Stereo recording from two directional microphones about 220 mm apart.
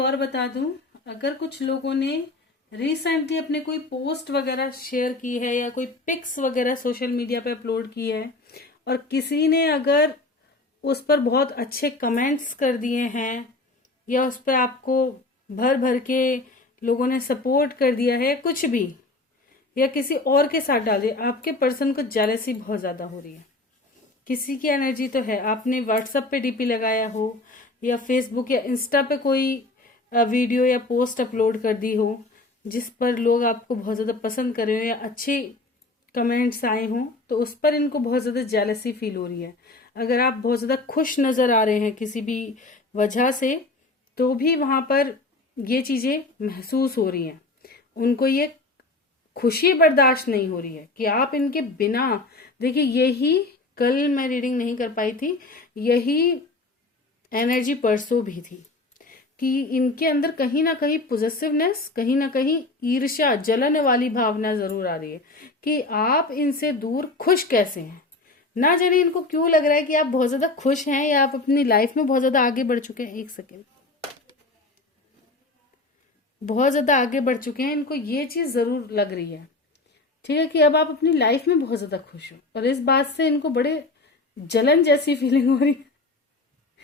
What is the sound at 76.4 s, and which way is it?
A woman's voice, 35° left (ahead or behind).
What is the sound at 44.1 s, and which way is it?
A woman's voice, 45° left (ahead or behind).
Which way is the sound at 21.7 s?
40° left (ahead or behind).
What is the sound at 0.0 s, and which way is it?
Speech, 50° left (ahead or behind).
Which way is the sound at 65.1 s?
40° left (ahead or behind).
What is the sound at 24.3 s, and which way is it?
Speech, 40° left (ahead or behind).